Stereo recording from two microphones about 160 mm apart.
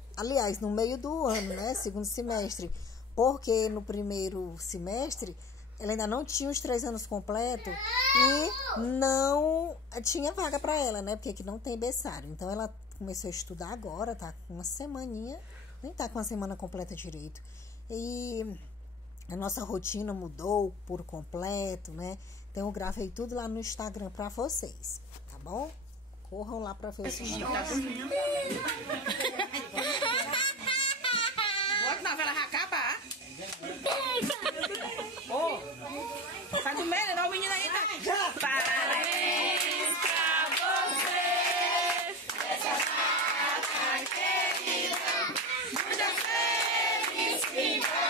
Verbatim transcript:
aliás, no meio do ano, né? Segundo semestre. Porque no primeiro semestre ela ainda não tinha os três anos completos e não tinha vaga para ela, né? Porque aqui não tem berçário. Então ela começou a estudar agora, tá com uma semaninha, nem tá com a semana completa direito. E a nossa rotina mudou por completo, né? Então eu gravei tudo lá no Instagram para vocês, tá bom? Corram lá para ver esse Instagram. Bota na vela acabar. Ô, tá do meio, não, o menino aí tá. Parabéns pra você, essa data querida, muita felicidade.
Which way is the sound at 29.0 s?
30° left (ahead or behind).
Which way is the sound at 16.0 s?
20° left (ahead or behind).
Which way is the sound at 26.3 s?
25° left (ahead or behind).